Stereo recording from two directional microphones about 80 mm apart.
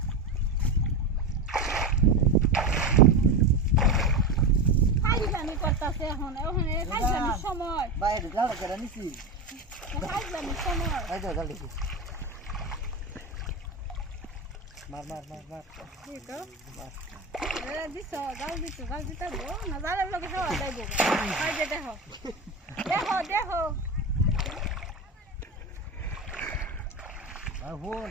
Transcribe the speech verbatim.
খালি জানি করতেছে এখন এখন এই খালি জানি সময় বাইরে ঝাড়া করে নিছি খালি জানি সময় এই দাও জলদি মার মার মার মার ঠিক আছে রে দিছো জলদি তো জলদি তো না জালের লগে খাওয়া যাইবো খাই দে দেখো দেখো দেখো আর হোল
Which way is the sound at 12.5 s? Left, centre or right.
Centre.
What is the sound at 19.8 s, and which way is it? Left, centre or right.
Speech, right.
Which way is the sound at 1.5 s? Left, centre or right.
Centre.